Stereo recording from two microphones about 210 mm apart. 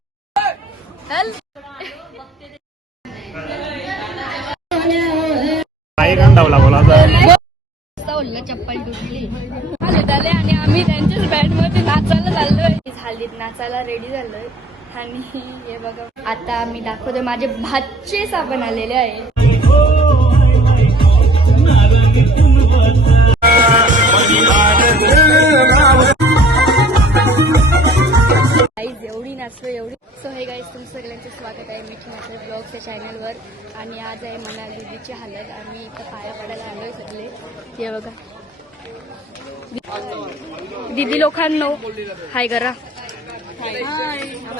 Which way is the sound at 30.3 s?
10° right (ahead or behind).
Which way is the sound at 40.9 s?
10° left (ahead or behind).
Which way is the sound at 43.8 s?
15° left (ahead or behind).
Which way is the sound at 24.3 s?
40° right (ahead or behind).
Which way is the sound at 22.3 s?
25° left (ahead or behind).